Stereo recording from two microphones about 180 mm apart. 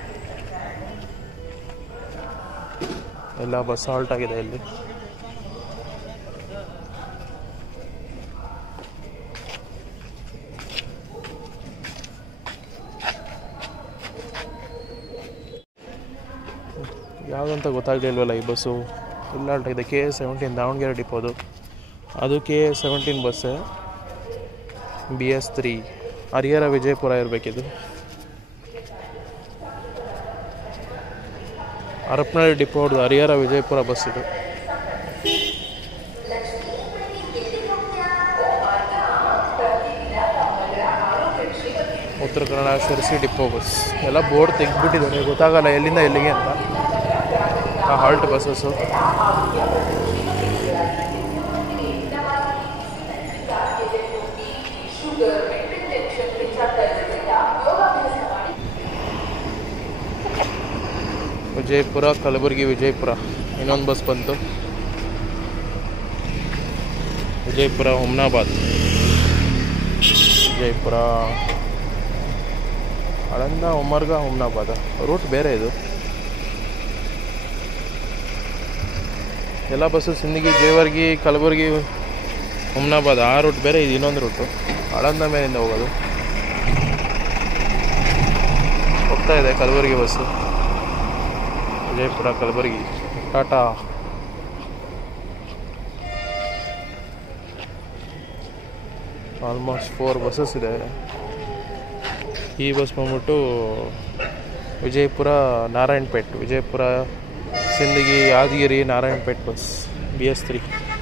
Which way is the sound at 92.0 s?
5° left (ahead or behind).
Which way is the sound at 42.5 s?
10° left (ahead or behind).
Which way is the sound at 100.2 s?
10° left (ahead or behind).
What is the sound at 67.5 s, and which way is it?
Speech, 5° left (ahead or behind).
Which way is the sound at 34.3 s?
60° right (ahead or behind).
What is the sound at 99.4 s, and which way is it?
Speech, 20° left (ahead or behind).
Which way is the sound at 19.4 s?
5° right (ahead or behind).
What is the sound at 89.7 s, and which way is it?
Speech, centre (ahead or behind).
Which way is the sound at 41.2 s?
60° right (ahead or behind).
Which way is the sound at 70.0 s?
65° right (ahead or behind).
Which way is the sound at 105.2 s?
10° left (ahead or behind).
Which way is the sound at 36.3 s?
60° right (ahead or behind).